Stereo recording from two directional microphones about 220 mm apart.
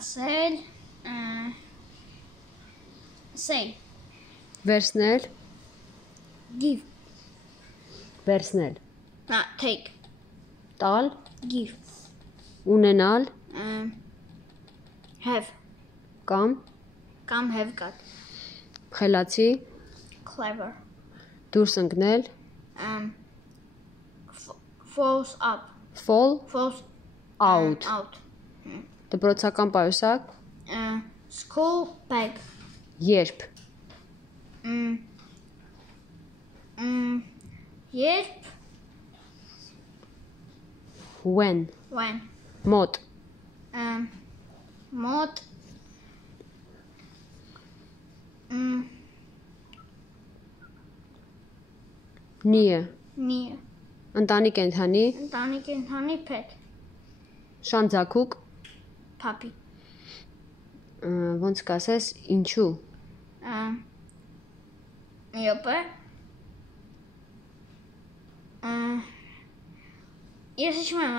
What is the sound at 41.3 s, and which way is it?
Speech, 15° left (ahead or behind).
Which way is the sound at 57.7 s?
10° left (ahead or behind).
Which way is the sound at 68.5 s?
20° right (ahead or behind).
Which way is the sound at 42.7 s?
15° left (ahead or behind).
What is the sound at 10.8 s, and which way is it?
Speech, 15° left (ahead or behind).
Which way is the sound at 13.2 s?
20° right (ahead or behind).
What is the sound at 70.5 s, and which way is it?
A woman's voice, 65° right (ahead or behind).